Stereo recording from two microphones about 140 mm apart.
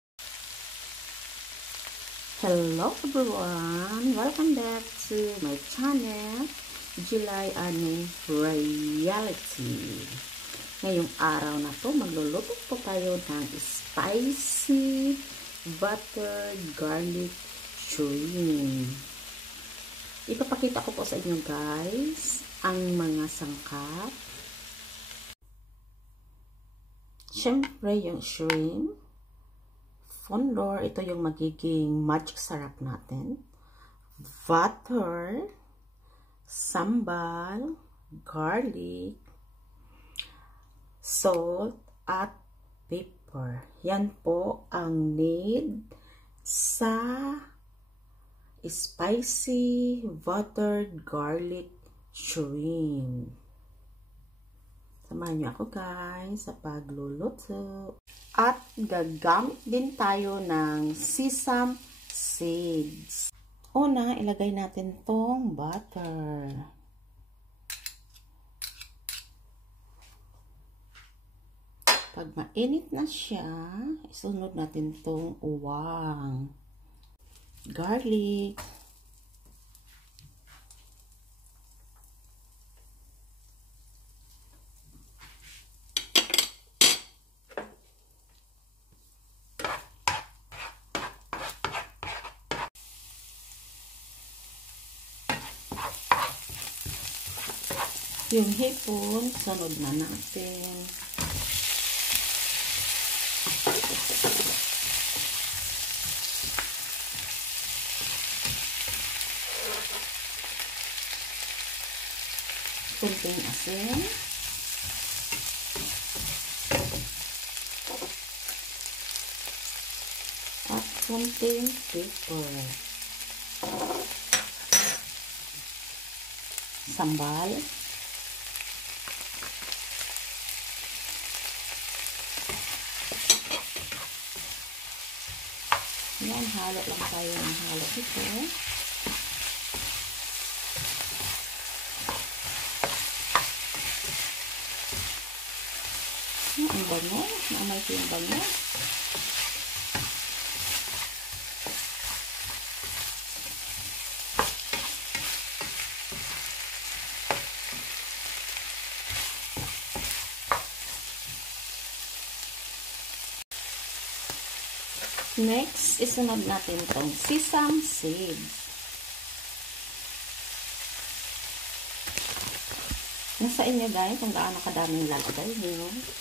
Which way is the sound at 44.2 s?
15° right (ahead or behind).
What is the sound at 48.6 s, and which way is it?
Speech, 20° right (ahead or behind).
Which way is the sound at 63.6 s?
50° right (ahead or behind).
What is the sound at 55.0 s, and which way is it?
Speech, 20° right (ahead or behind).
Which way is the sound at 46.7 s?
15° right (ahead or behind).